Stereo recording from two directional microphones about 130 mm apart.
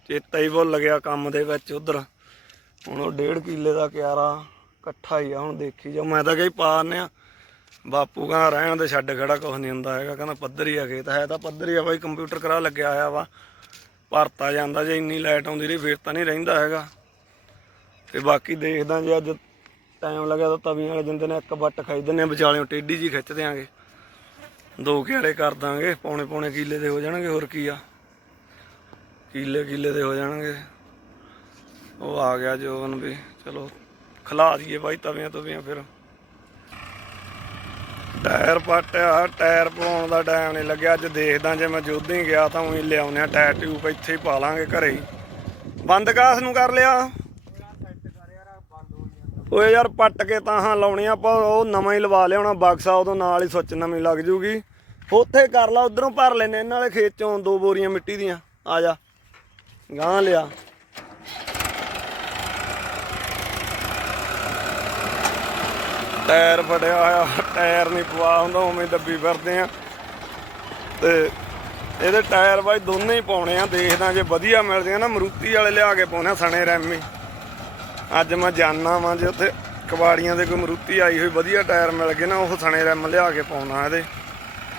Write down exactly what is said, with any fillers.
ਚੇਤਾ ਹੀ ਭੁੱਲ ਗਿਆ ਕੰਮ ਦੇ ਵਿੱਚ ਉਧਰ। ਹੁਣ ਉਹ ਡੇਢ ਕਿੱਲੇ ਦਾ ਕਿਆਰਾ ਇਕੱਠਾ ਹੀ ਆ, ਹੁਣ ਦੇਖੀ ਜਾ। ਮੈਂ ਤਾਂ ਕਹੀ ਪਾ ਆਨੇ ਆ, ਬਾਪੂ ਕਹਿੰਦਾ ਰਹਿਣ ਦੇ, ਛੱਡ ਖੜਾ, ਕੁਛ ਨਹੀਂ ਹੁੰਦਾ ਹੈਗਾ। ਕਹਿੰਦਾ ਪੱਧਰ ਹੀ ਆ ਖੇਤ, ਹੈ ਤਾਂ ਪੱਧਰ ਹੀ ਆ ਬਾਈ, ਕੰਪਿਊਟਰ ਕਰਾ ਲੱਗਿਆ ਹੋਇਆ ਵਾ, ਭਰਤਾ ਜਾਂਦਾ। ਜੇ ਇੰਨੀ ਲਾਈਟ ਆਉਂਦੀ ਰਹੀ ਫਿਰ ਤਾਂ ਨਹੀਂ ਰਹਿੰਦਾ ਹੈਗਾ। ਤੇ ਬਾਕੀ ਦੇਖਦਾ ਜੇ ਅੱਜ ਟਾਈਮ ਲੱਗਿਆ ਤਾਂ ਤਵੀਆਂ ਵਾਲੇ ਜਿੰਦੇ ਨੇ ਇੱਕ ਵੱਟ ਖਾਈ ਦਿੰਦੇ, ਵਿਚਾਲਿਓਂ ਟੇਢੀ ਜੀ ਖਿੱਚ ਦਿਆਂਗੇ, ਦੋ ਕਿਆਰੇ ਕਰ ਦਾਂਗੇ, ਪੌਣੇ ਪੌਣੇ ਕਿੱਲੇ ਦੇ ਹੋ ਜਾਣਗੇ। ਹੋਰ ਕੀ ਆ, ਕਿੱਲੇ ਕਿੱਲੇ ਦੇ ਹੋ ਜਾਣਗੇ। ਉਹ ਆ ਗਿਆ ਜੋਬਨ ਵੀ, ਚਲੋ ਖਿਲਾ ਦਈਏ ਬਾਈ ਤਵੀਆਂ ਤਵੀਆਂ। ਫਿਰ ਟਾਇਰ ਪਾਟਿਆ, ਟਾਇਰ ਪਵਾਉਣ ਦਾ ਟਾਈਮ ਨਹੀਂ ਲੱਗਿਆ। ਅੱਜ ਦੇਖਦਾ ਜੇ ਮੈਂ ਜੋਧੀ ਹੀ ਗਿਆ ਤਾਂ ਉਹੀ ਲਿਆਉਂਦੇ ਆ ਟਾਇਰ ਟਿਊਬ, ਇੱਥੇ ਹੀ ਪਾ ਲਾਂਗੇ ਘਰੇ ਹੀ। ਬੰਦ ਕਾਸ ਨੂੰ ਕਰ ਲਿਆ ਓਏ ਯਾਰ, ਪੱਟ ਕੇ ਤਾਂ ਹਾਂ ਲਾਉਣੀ ਆਪਾਂ, ਉਹ ਨਵਾਂ ਹੀ ਲਵਾ ਲਿਆਉਣਾ ਬਕਸਾ, ਉਦੋਂ ਨਾਲ ਹੀ ਸੁੱਚ ਨਵੀਂ ਲੱਗ ਜੂਗੀ। ਉੱਥੇ ਕਰ ਲਾ, ਉੱਧਰੋਂ ਭਰ ਲੈਨੇ ਇਹਨਾਂ ਵਾਲੇ ਖੇਤ ਚੋਂ ਦੋ ਬੋਰੀਆਂ ਮਿੱਟੀ ਦੀਆਂ। ਆ ਜਾ ਗਾਂ ਲਿਆ। ਟਾਇਰ ਫੜਿਆ ਹੋਇਆ, ਟਾਇਰ ਨਹੀਂ ਪਵਾ ਹੁੰਦਾ, ਉਵੇਂ ਦੱਬੀ ਫਿਰਦੇ ਆ। ਤੇ ਇਹਦੇ ਟਾਇਰ ਬਾਈ ਦੋਨੇ ਹੀ ਪਾਉਣੇ ਆ। ਦੇਖਦਾ ਜੇ ਵਧੀਆ ਮਿਲਦੇ ਆ ਨਾ, ਮਰੂਤੀ ਵਾਲੇ ਲਿਆ ਕੇ ਪਾਉਣੇ ਸਣੇ ਰੈਮੀ। ਅੱਜ ਮੈਂ ਜਾਣਾ ਵਾਂ, ਜੇ ਉੱਥੇ ਕਬਾੜੀਆਂ ਦੇ ਕੋਈ ਮਰੂਤੀ ਆਈ ਹੋਈ ਵਧੀਆ ਟਾਇਰ ਮਿਲ ਗਏ ਨਾ, ਉਹ ਸਣੇ ਰੈਮ ਲਿਆ ਕੇ ਪਾਉਣਾ ਇਹਦੇ।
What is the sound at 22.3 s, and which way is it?
Speech, 15° left (ahead or behind).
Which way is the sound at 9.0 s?
15° left (ahead or behind).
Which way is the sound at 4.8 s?
30° right (ahead or behind).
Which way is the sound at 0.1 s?
5° left (ahead or behind).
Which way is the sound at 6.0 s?
10° right (ahead or behind).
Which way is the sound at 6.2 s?
15° left (ahead or behind).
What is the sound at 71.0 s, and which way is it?
Speech, 10° left (ahead or behind).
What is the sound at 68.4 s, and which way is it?
Speech, 10° right (ahead or behind).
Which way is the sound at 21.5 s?
10° right (ahead or behind).